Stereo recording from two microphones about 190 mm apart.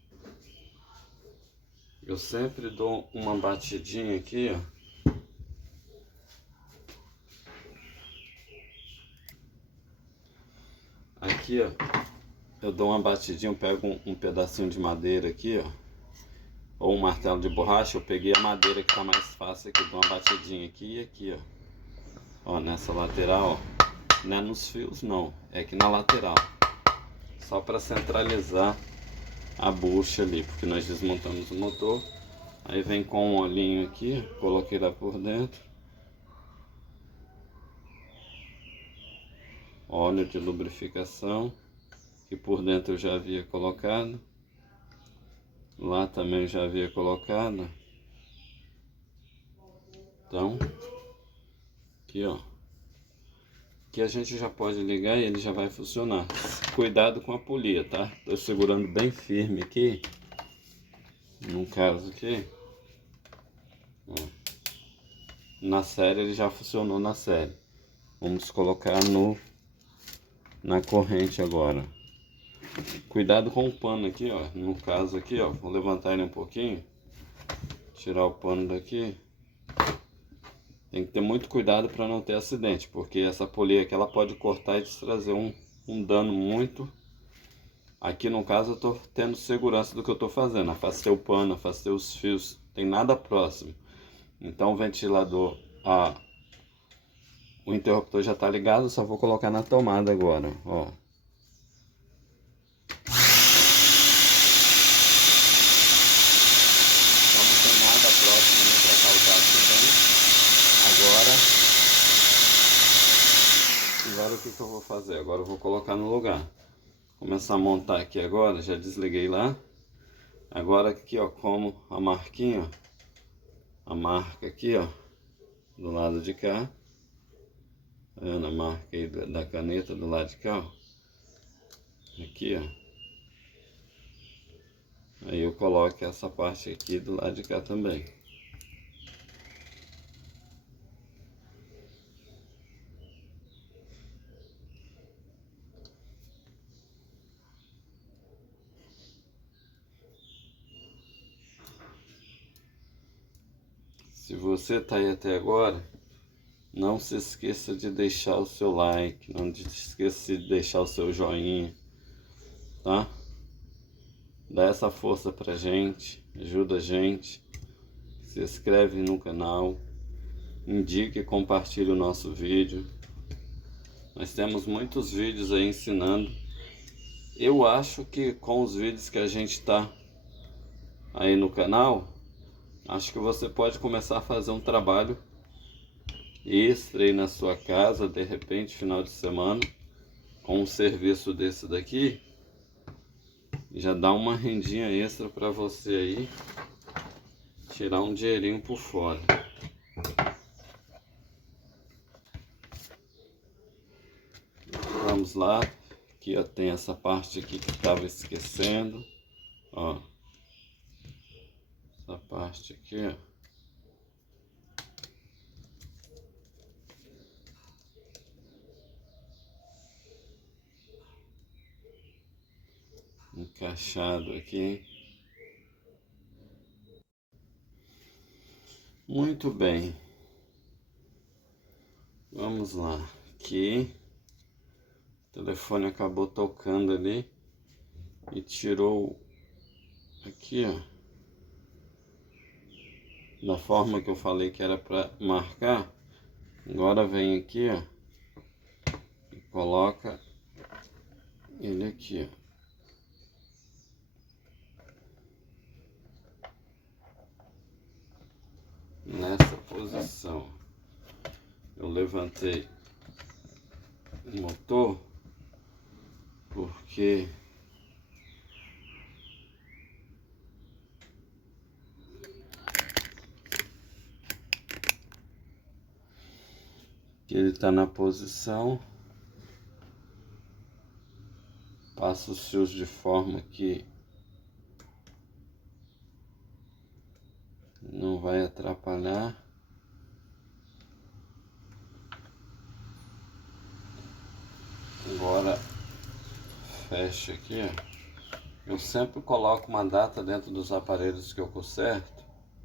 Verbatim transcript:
Eu sempre dou uma batidinha aqui, ó. Aqui, ó. Eu dou uma batidinha, eu pego um, um pedacinho de madeira aqui, ó. Ou um martelo de borracha. Eu peguei a madeira que tá mais fácil aqui. Dou uma batidinha aqui e aqui, ó. Ó, nessa lateral, ó. Não é nos fios, não. É aqui na lateral. Só para centralizar a bucha ali, porque nós desmontamos o motor. Aí vem com um olhinho aqui, coloquei lá por dentro. Óleo de lubrificação, que por dentro eu já havia colocado. Lá também já havia colocado. Então, aqui, ó. Que a gente já pode ligar e ele já vai funcionar. Cuidado com a polia, tá? Tô segurando bem firme aqui. No caso aqui. Ó. Na série ele já funcionou na série. Vamos colocar no na corrente agora. Cuidado com o pano aqui, ó. No caso aqui, ó. Vou levantar ele um pouquinho. Tirar o pano daqui. Tem que ter muito cuidado para não ter acidente, porque essa polia aqui ela pode cortar e te trazer um, um dano muito. Aqui no caso eu tô tendo segurança do que eu tô fazendo. Afastei o pano, afastei os fios, tem nada próximo. Então o ventilador, a, o interruptor já tá ligado, só vou colocar na tomada agora, ó. Agora, agora o que que eu vou fazer? Agora eu vou colocar no lugar. Começar a montar aqui agora, já desliguei lá. Agora aqui, ó, como a marquinha, ó, a marca aqui, ó, do lado de cá. Tá vendo a marca aí da caneta do lado de cá, ó. Aqui, ó. Aí eu coloco essa parte aqui do lado de cá também. Se você está aí até agora, não se esqueça de deixar o seu like, não se esqueça de deixar o seu joinha, tá? Dá essa força pra gente, ajuda a gente, se inscreve no canal, indique e compartilhe o nosso vídeo. Nós temos muitos vídeos aí ensinando. Eu acho que com os vídeos que a gente tá aí no canal, acho que você pode começar a fazer um trabalho extra aí na sua casa, de repente, final de semana, com um serviço desse daqui, já dá uma rendinha extra para você aí, tirar um dinheirinho por fora. Vamos lá, aqui ó, tem essa parte aqui que estava esquecendo, ó, essa parte aqui, ó. Encaixado aqui. Muito bem. Vamos lá. Aqui. O telefone acabou tocando ali e tirou aqui, ó. Da forma que eu falei que era para marcar. Agora vem aqui, ó. E coloca ele aqui, ó. Nessa posição. Eu levantei o motor porque ele está na posição, passa os fios de forma que não vai atrapalhar. Agora fecha aqui, ó. Eu sempre coloco uma data dentro dos aparelhos que eu conserto,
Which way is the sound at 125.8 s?
45° right (ahead or behind).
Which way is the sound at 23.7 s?
15° right (ahead or behind).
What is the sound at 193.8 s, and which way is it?
Speech, 30° right (ahead or behind).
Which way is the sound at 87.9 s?
35° right (ahead or behind).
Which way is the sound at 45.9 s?
30° right (ahead or behind).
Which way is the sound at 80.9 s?
35° right (ahead or behind).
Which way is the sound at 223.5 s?
35° right (ahead or behind).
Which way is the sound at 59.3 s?
15° right (ahead or behind).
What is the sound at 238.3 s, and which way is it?
Speech, 30° right (ahead or behind).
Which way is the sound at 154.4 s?
35° right (ahead or behind).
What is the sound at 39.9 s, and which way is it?
Speech, 45° right (ahead or behind).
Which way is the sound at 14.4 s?
15° right (ahead or behind).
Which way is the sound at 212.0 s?
30° right (ahead or behind).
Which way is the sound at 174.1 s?
35° right (ahead or behind).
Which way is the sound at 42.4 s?
35° right (ahead or behind).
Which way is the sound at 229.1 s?
30° right (ahead or behind).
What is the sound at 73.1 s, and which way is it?
Speech, 25° right (ahead or behind).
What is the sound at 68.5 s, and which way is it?
Speech, 15° right (ahead or behind).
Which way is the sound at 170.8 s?
30° right (ahead or behind).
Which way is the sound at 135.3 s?
40° right (ahead or behind).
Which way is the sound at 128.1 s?
45° right (ahead or behind).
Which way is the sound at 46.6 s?
30° right (ahead or behind).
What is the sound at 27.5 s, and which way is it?
Speech, 35° right (ahead or behind).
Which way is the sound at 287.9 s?
25° right (ahead or behind).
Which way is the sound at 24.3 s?
35° right (ahead or behind).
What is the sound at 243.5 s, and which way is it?
Speech, 30° right (ahead or behind).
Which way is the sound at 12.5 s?
35° right (ahead or behind).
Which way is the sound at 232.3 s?
30° right (ahead or behind).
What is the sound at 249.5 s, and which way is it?
Speech, 25° right (ahead or behind).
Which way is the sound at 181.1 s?
35° right (ahead or behind).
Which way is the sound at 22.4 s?
40° right (ahead or behind).